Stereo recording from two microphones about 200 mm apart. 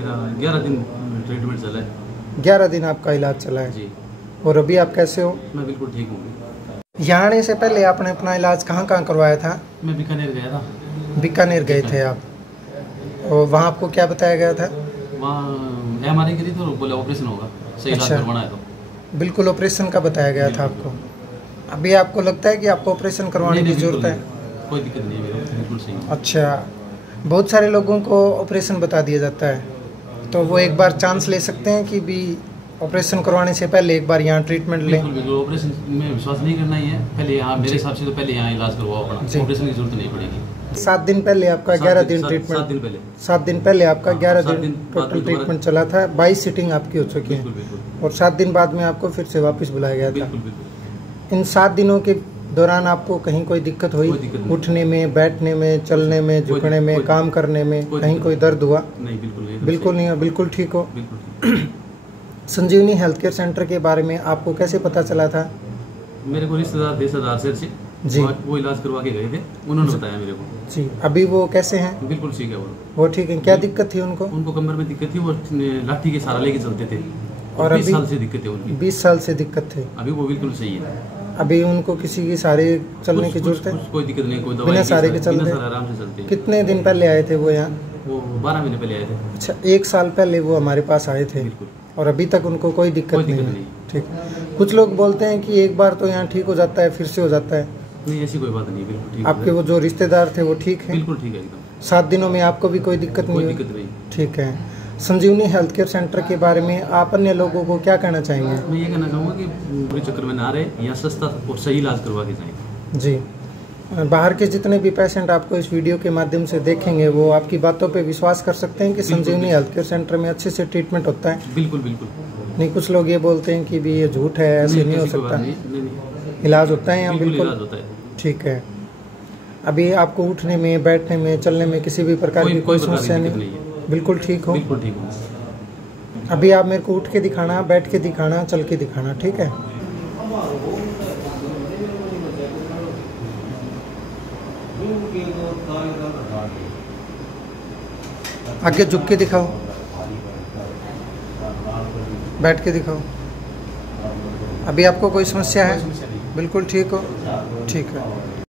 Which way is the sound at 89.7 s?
10° right (ahead or behind).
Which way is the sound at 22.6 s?
10° right (ahead or behind).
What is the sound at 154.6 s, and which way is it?
A woman's voice, 5° right (ahead or behind).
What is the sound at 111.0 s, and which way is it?
Speech, 5° right (ahead or behind).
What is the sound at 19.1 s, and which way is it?
A man's voice, 5° right (ahead or behind).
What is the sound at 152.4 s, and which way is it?
A man's voice, 5° right (ahead or behind).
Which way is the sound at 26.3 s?
5° right (ahead or behind).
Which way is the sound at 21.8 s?
5° right (ahead or behind).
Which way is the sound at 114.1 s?
10° right (ahead or behind).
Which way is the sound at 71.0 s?
15° right (ahead or behind).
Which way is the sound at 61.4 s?
20° right (ahead or behind).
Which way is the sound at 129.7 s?
10° right (ahead or behind).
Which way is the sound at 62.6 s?
15° right (ahead or behind).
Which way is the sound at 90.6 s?
15° right (ahead or behind).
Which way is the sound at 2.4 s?
15° right (ahead or behind).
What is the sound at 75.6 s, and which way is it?
Speech, 5° right (ahead or behind).